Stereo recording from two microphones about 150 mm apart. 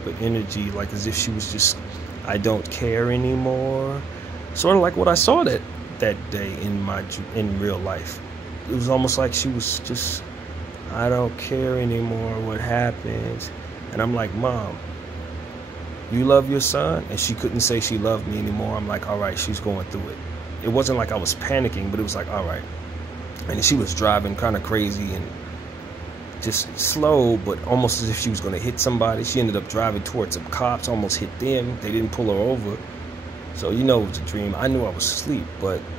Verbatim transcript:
the energy, like as if she was just, I don't care anymore. Sort of like what I saw that that day in my in real life. It was almost like she was just, I don't care anymore what happens. And I'm like, Mom, you love your son? And she couldn't say she loved me anymore. I'm like, all right, she's going through it. It wasn't like I was panicking, but it was like, all right. And she was driving kind of crazy and just slow, but almost as if she was going to hit somebody. She ended up driving towards some cops, almost hit them. They didn't pull her over. So, you know, it was a dream. I knew I was asleep, but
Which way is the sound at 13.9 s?
15° left (ahead or behind).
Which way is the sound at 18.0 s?
15° left (ahead or behind).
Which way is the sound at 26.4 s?
15° left (ahead or behind).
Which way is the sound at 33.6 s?
15° left (ahead or behind).